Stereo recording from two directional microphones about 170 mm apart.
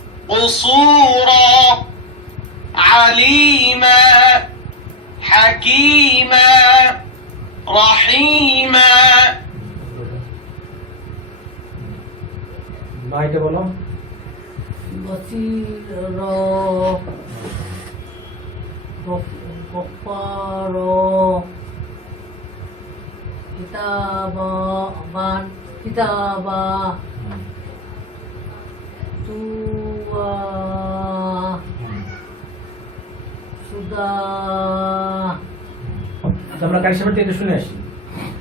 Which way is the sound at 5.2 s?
30° left (ahead or behind).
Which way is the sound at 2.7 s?
30° left (ahead or behind).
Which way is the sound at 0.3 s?
30° left (ahead or behind).